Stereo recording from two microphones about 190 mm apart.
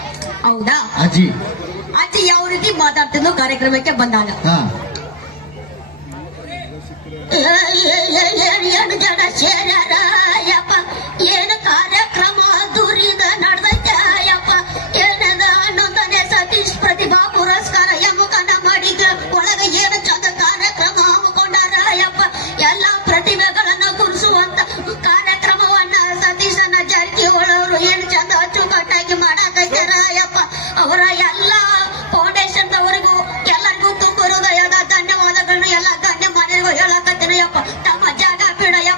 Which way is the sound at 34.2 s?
60° left (ahead or behind).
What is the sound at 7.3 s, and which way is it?
Music, 55° left (ahead or behind).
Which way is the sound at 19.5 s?
60° left (ahead or behind).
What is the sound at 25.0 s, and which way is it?
Music, 55° left (ahead or behind).